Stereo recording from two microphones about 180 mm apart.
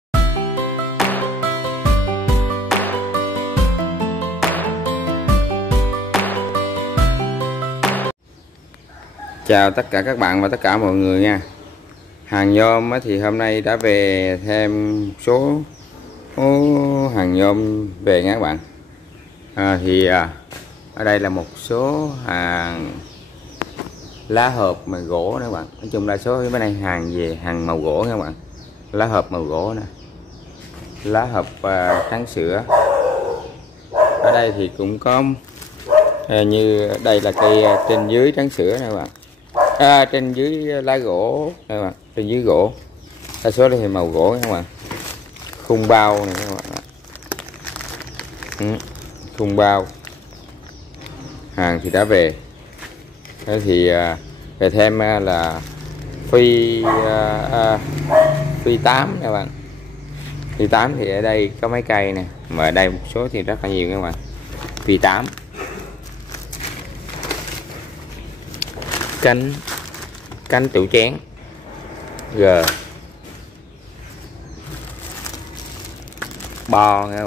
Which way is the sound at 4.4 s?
Centre (ahead or behind).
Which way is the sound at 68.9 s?
25° left (ahead or behind).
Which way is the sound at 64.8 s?
25° left (ahead or behind).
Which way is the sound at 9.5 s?
5° left (ahead or behind).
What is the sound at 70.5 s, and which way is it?
Speech, 15° left (ahead or behind).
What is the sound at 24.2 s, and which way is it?
Speech, 25° left (ahead or behind).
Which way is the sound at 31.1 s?
20° left (ahead or behind).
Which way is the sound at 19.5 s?
15° left (ahead or behind).